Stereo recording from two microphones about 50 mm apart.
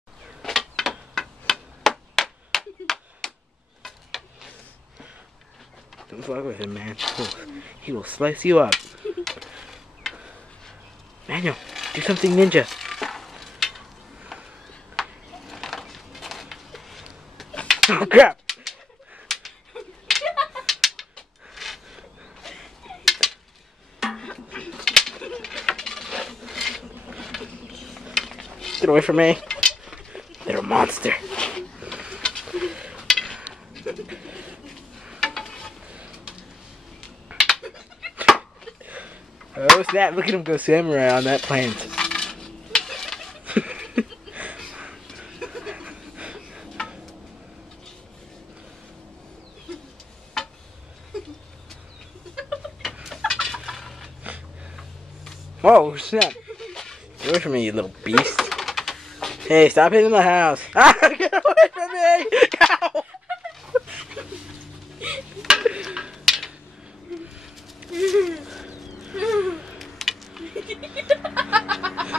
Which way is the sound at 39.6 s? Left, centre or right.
Right.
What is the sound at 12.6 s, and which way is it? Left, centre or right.
Stir, centre.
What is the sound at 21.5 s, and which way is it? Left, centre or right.
Rub, centre.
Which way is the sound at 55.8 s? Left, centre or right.
Centre.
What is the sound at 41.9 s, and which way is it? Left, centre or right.
Cutlery, centre.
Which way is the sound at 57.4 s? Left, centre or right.
Right.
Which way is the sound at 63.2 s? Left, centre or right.
Right.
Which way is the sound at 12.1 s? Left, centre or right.
Centre.